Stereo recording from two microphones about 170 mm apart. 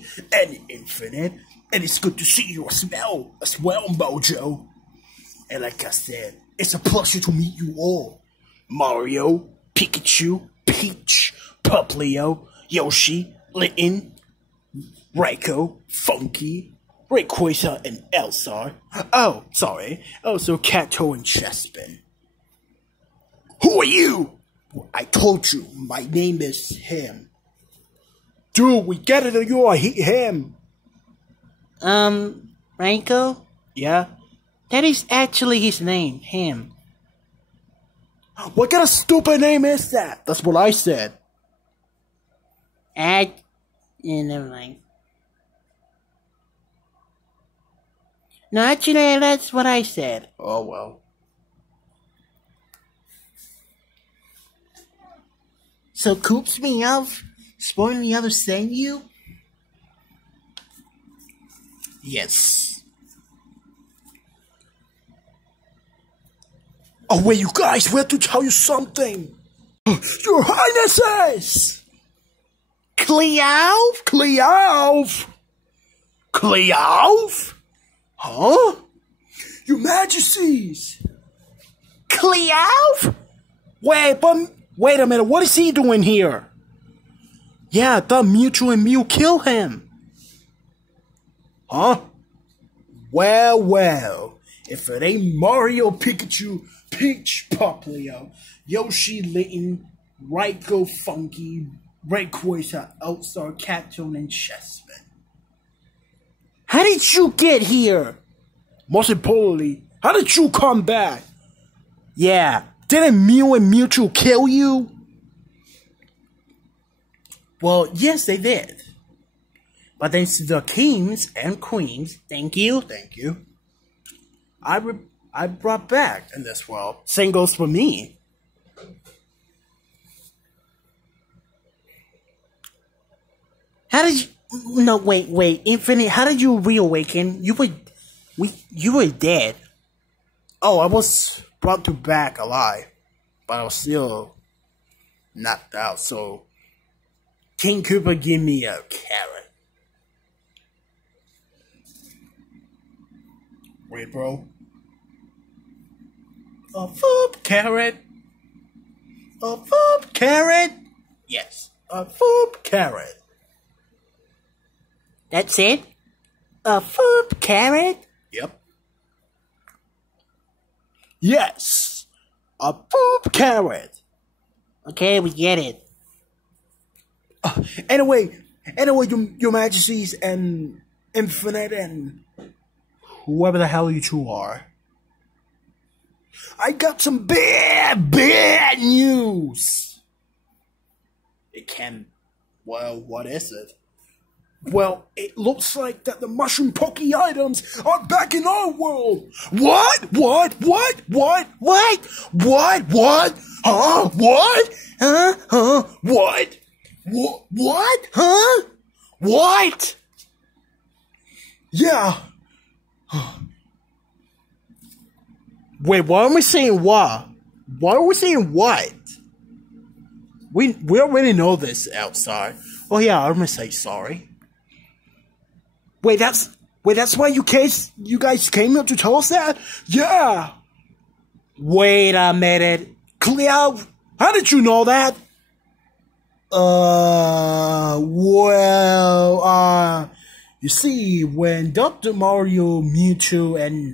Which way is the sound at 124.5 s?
15° left (ahead or behind).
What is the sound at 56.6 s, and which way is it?
Speech, 20° left (ahead or behind).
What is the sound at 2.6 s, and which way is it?
Speech, 25° left (ahead or behind).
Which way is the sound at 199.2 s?
Centre (ahead or behind).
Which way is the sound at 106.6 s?
10° left (ahead or behind).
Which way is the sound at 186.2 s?
15° left (ahead or behind).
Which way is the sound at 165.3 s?
10° left (ahead or behind).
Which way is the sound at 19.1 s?
10° left (ahead or behind).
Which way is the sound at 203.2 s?
15° left (ahead or behind).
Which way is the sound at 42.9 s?
5° left (ahead or behind).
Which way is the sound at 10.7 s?
20° left (ahead or behind).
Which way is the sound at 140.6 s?
20° left (ahead or behind).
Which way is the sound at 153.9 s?
5° left (ahead or behind).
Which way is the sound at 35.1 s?
10° left (ahead or behind).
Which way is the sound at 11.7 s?
15° left (ahead or behind).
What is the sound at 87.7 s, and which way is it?
Speech, centre (ahead or behind).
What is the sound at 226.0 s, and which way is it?
Speech, 15° left (ahead or behind).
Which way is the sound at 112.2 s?
10° right (ahead or behind).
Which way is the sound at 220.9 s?
15° left (ahead or behind).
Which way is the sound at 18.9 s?
20° left (ahead or behind).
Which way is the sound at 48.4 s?
10° left (ahead or behind).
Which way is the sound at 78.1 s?
10° left (ahead or behind).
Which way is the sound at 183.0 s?
10° left (ahead or behind).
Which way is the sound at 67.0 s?
5° right (ahead or behind).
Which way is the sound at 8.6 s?
Centre (ahead or behind).